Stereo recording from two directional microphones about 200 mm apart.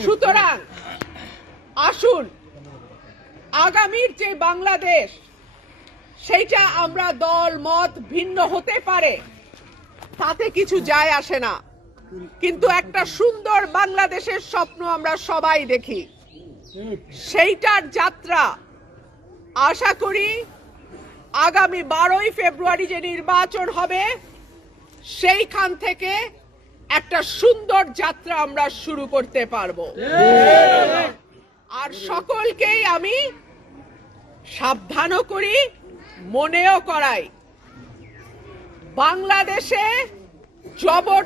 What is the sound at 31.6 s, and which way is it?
A woman's voice, centre (ahead or behind).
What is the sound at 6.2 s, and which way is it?
Speech, 30° right (ahead or behind).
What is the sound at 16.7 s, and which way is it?
Speech, 25° right (ahead or behind).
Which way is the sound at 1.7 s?
25° right (ahead or behind).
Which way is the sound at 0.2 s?
25° right (ahead or behind).